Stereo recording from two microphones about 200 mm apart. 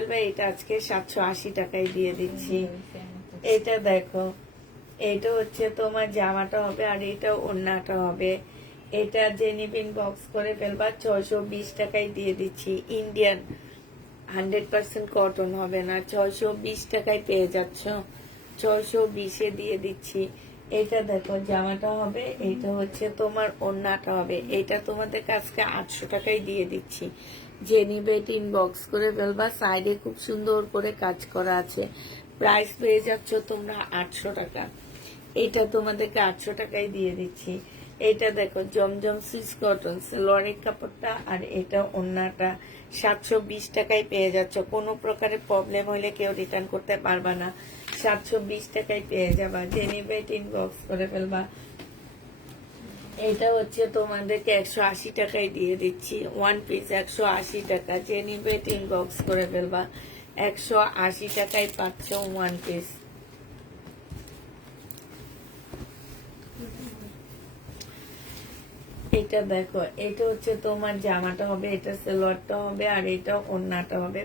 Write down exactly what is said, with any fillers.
এটা আজকে সাতশো আশি টাকায় দিয়ে দিচ্ছি। এটা দেখো, এটা হচ্ছে তোমার জামাটা হবে আর এটা ওড়নাটা হবে। এটা জেনিবিন বক্স করে ফেলবা, ছয়শো বিশ টাকায় দিয়ে দিচ্ছি। ইন্ডিয়ান হান্ড্রেড পার্সেন্ট কটন হবে না, ছয়শো বিশ টাকায় পেয়ে যাচ্ছ, ছয়শো বিশে দিয়ে দিচ্ছি। এটা দেখো জামাটা হবে, এটা হচ্ছে তোমার ওড়নাটা হবে। এটা তোমাদের কাছকে আটশো টাকায় দিয়ে দিচ্ছি। যে নিবে টিন বক্স করে ফেলবা, সাইডে খুব সুন্দর করে কাজ করা আছে। প্রাইস পেয়ে যাচ্ছ তোমরা আটশো টাকা। এটা তোমাদেরকে আটশো টাকায় দিয়ে দিচ্ছি। এটা দেখো জমজম সুইস কটন লরেক কাপড়টা আর এটা ওড়নাটা, সাতশো বিশ টাকায় পেয়ে যাচ্ছ। কোনো প্রকারের প্রবলেম হইলে কেউ রিটার্ন করতে পারবা না, সাতশো বিশ টাকায় পেয়ে যাবা। যে নিবে টিন বক্স করে ফেলবা। এটা হচ্ছে তোমাদেরকে একশো আশি টাকায় দিয়ে দিচ্ছি। ওয়ান পিস একশো আশি টাকা। যে নিবে টিন বক্স করে ফেলবা, একশো আশি টাকায় পাচ্ছ ওয়ান পিস। এটা দেখো, এটা হচ্ছে তোমার জামাটা হবে, এটা সালোয়ারটা হবে আর এটা ওড়নাটা হবে।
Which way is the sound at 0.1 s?
40° left (ahead or behind).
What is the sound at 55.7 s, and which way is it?
Speech, 35° left (ahead or behind).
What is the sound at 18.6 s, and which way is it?
Speech, 35° left (ahead or behind).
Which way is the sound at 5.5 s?
40° left (ahead or behind).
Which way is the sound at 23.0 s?
35° left (ahead or behind).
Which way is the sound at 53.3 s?
35° left (ahead or behind).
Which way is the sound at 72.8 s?
40° left (ahead or behind).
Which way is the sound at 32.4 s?
30° left (ahead or behind).